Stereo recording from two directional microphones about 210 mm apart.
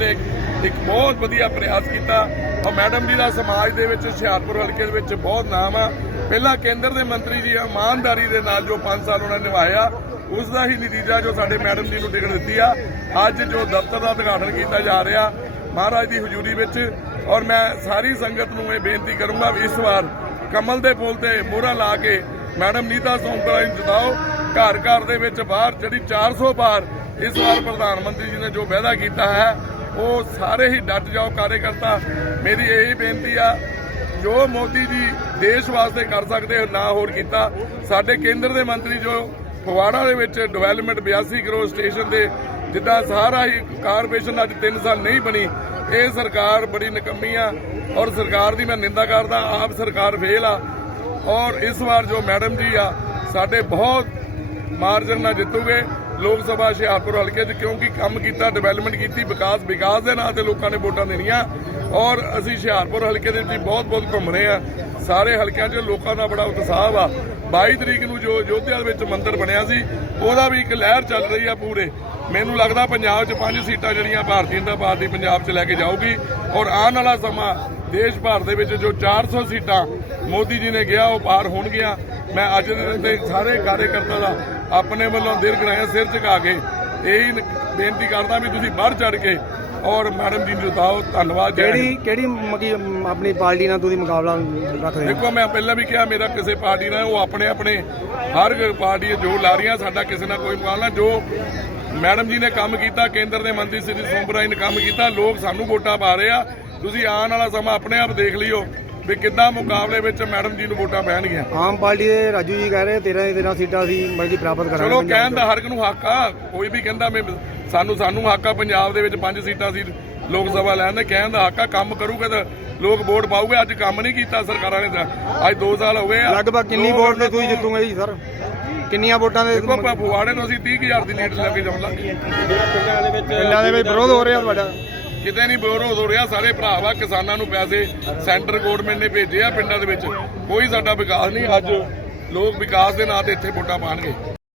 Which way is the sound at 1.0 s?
10° right (ahead or behind).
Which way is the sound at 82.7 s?
10° right (ahead or behind).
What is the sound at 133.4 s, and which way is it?
Speech, 5° right (ahead or behind).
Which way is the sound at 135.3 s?
20° right (ahead or behind).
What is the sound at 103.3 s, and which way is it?
Speech, 10° right (ahead or behind).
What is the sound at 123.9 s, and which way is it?
A man's voice, 10° right (ahead or behind).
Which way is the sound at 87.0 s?
80° right.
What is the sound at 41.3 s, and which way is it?
A man's voice, 10° right (ahead or behind).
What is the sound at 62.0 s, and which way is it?
A man's voice, 10° right (ahead or behind).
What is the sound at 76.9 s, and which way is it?
A man's voice, 10° right (ahead or behind).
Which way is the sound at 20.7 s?
10° right (ahead or behind).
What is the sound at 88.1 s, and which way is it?
A man's voice, 10° right (ahead or behind).